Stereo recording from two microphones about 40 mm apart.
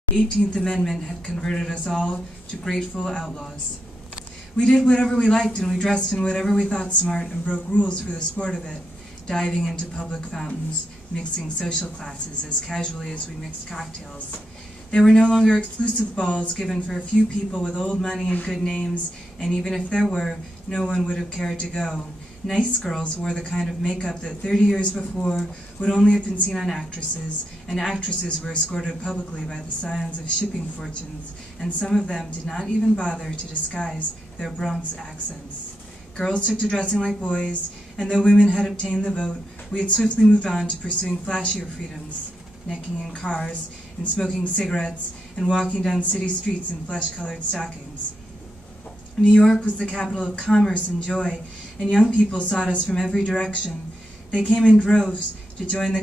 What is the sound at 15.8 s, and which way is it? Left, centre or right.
A woman's voice, left.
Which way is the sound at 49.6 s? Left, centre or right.
Left.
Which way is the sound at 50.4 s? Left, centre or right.
Centre.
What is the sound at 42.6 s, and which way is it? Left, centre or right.
Speech, left.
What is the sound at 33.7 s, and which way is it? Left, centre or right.
Speech, left.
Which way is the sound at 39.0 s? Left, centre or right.
Left.